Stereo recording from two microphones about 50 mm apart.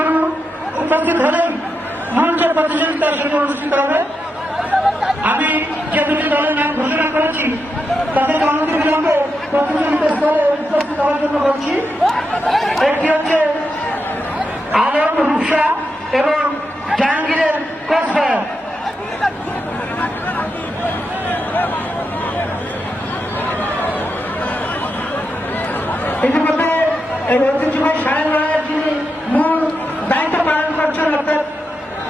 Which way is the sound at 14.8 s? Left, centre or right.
Right.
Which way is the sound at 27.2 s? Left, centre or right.
Left.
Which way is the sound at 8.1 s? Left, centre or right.
Right.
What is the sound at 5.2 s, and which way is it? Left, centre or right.
A man's voice, right.